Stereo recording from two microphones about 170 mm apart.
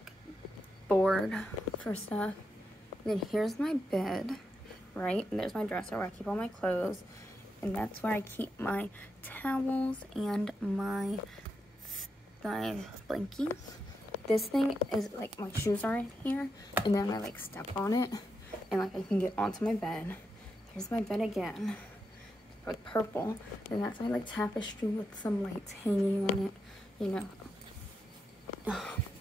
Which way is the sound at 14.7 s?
Centre (ahead or behind).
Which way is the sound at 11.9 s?
Centre (ahead or behind).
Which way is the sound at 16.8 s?
20° left (ahead or behind).